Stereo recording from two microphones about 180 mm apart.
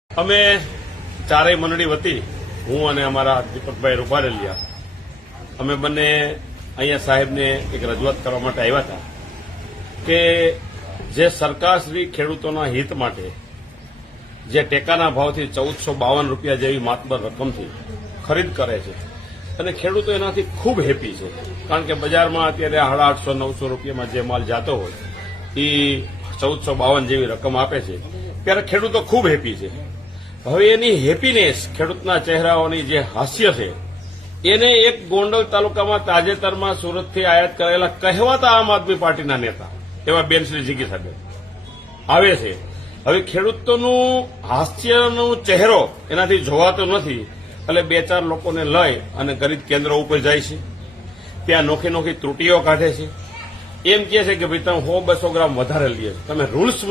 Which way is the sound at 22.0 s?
5° left (ahead or behind).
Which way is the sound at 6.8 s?
Centre (ahead or behind).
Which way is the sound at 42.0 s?
10° left (ahead or behind).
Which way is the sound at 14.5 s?
Centre (ahead or behind).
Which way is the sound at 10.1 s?
Centre (ahead or behind).